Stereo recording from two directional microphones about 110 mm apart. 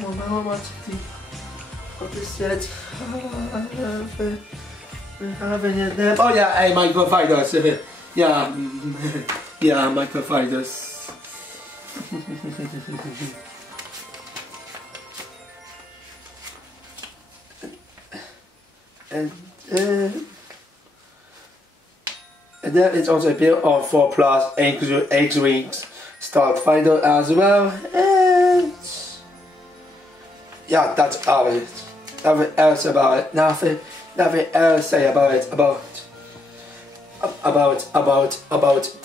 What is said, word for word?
والله ما شفتي قبل Oh yeah, hey, microfighters. Yeah, yeah, microfighters. And uh, and there is also a build of four plus X-Wing Starfighter as well. And yeah, that's all of it. Nothing else about it. Nothing. Nothing else to say about it. About. About. About. About.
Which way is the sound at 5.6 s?
15° right (ahead or behind).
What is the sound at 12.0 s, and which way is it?
Music, 25° right (ahead or behind).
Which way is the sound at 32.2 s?
20° right (ahead or behind).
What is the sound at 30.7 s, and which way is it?
Speech, 25° right (ahead or behind).